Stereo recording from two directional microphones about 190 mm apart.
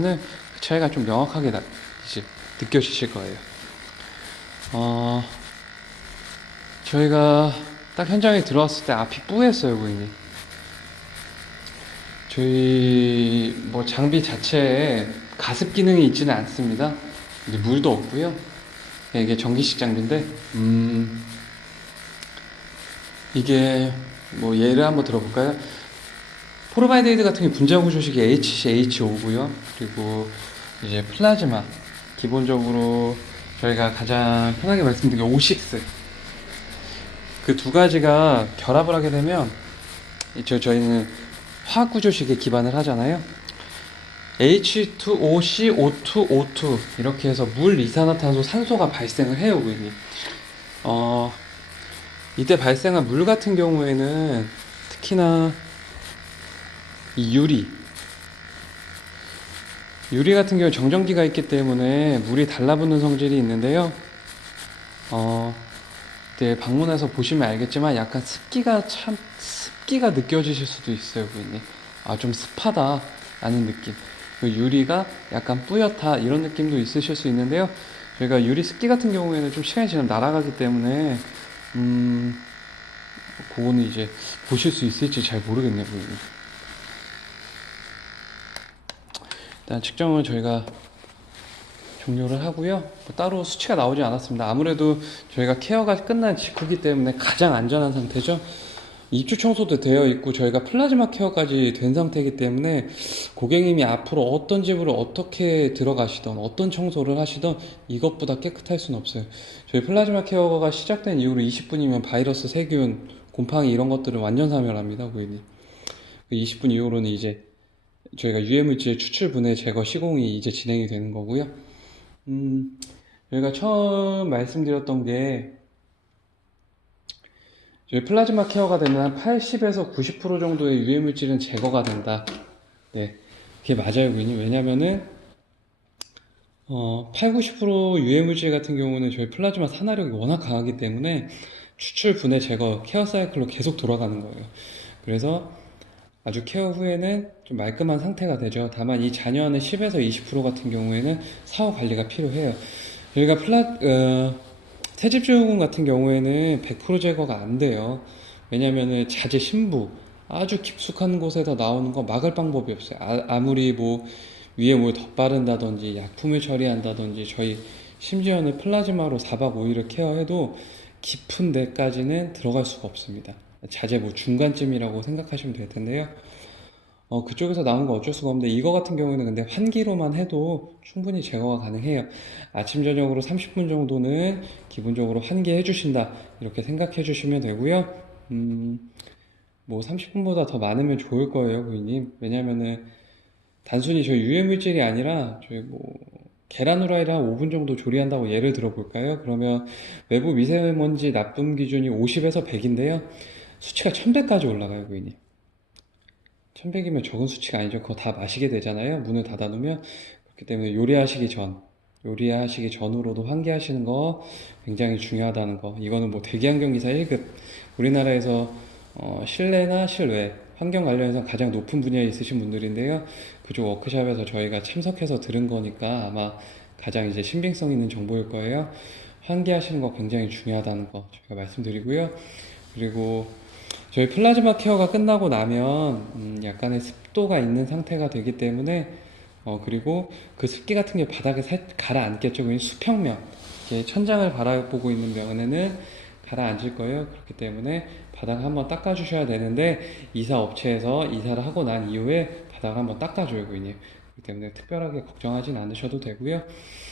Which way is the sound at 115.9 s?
30° right (ahead or behind).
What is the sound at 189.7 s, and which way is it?
Speech, 35° right (ahead or behind).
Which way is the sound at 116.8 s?
30° right (ahead or behind).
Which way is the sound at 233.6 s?
35° right (ahead or behind).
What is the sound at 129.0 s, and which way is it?
A man's voice, 20° right (ahead or behind).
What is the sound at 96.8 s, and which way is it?
Speech, 20° right (ahead or behind).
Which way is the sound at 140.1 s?
35° right (ahead or behind).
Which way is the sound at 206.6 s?
35° right (ahead or behind).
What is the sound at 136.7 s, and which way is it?
Speech, 35° right (ahead or behind).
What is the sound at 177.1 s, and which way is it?
Speech, 35° right (ahead or behind).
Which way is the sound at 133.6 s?
35° right (ahead or behind).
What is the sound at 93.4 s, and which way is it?
Speech, centre (ahead or behind).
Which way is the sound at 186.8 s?
40° right (ahead or behind).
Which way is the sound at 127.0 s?
30° right (ahead or behind).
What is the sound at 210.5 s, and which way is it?
A man's voice, 40° right (ahead or behind).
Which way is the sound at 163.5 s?
30° right (ahead or behind).